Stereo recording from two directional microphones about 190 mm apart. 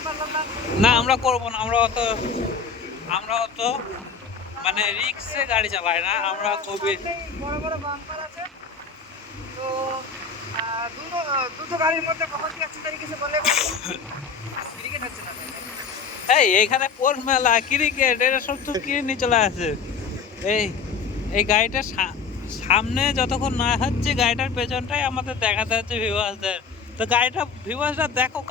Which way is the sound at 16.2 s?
40° left (ahead or behind).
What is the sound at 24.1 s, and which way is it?
Speech, centre (ahead or behind).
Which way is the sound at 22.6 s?
35° left (ahead or behind).